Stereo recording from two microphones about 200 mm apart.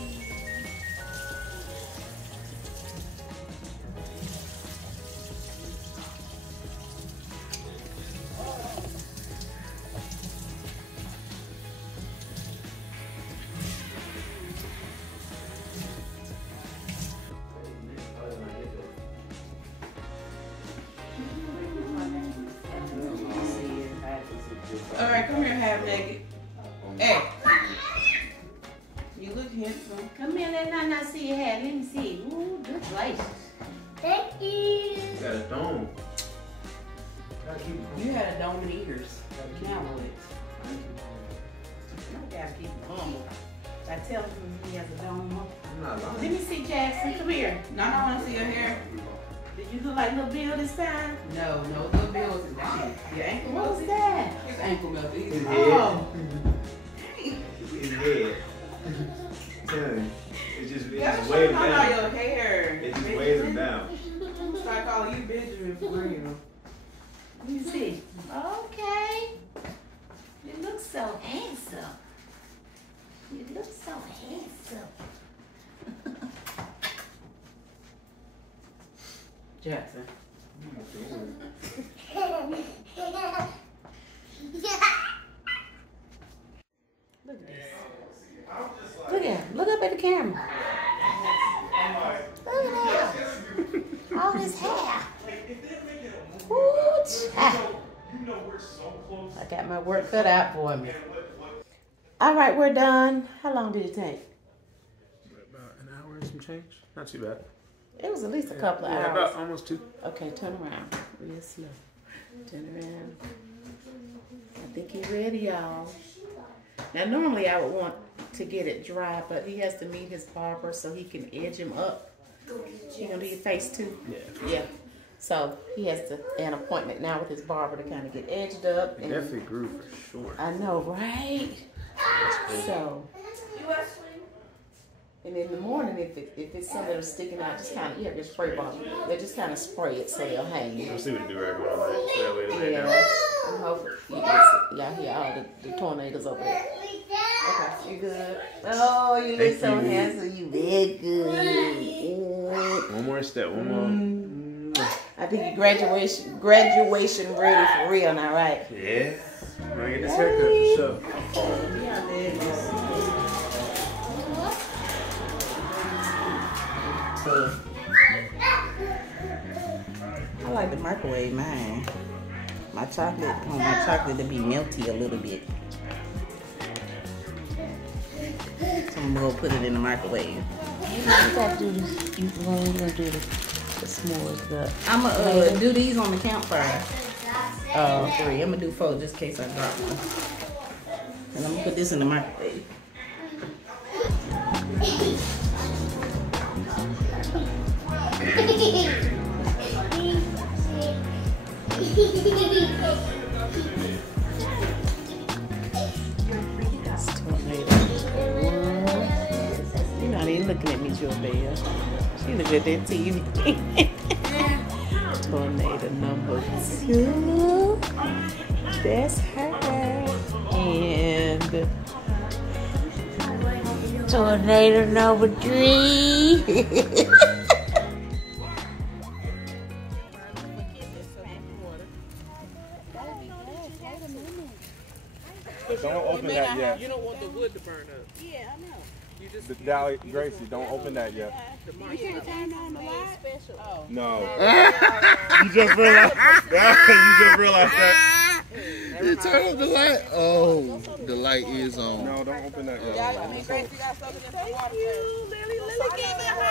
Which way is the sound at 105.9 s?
15° left (ahead or behind).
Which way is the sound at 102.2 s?
15° right (ahead or behind).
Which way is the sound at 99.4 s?
20° right (ahead or behind).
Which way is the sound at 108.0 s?
20° right (ahead or behind).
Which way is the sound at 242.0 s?
45° left (ahead or behind).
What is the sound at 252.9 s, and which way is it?
Speech, 15° left (ahead or behind).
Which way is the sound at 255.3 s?
35° left (ahead or behind).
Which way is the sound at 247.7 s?
60° left (ahead or behind).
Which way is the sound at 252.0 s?
55° right (ahead or behind).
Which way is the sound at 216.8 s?
Centre (ahead or behind).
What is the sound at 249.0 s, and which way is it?
Speech, 50° left (ahead or behind).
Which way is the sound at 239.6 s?
10° right (ahead or behind).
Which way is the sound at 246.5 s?
50° right (ahead or behind).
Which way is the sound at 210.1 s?
Centre (ahead or behind).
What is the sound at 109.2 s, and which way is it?
Speech, 5° left (ahead or behind).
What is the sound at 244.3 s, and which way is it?
Speech, 60° left (ahead or behind).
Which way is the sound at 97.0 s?
20° right (ahead or behind).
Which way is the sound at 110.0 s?
25° right (ahead or behind).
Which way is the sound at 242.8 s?
30° left (ahead or behind).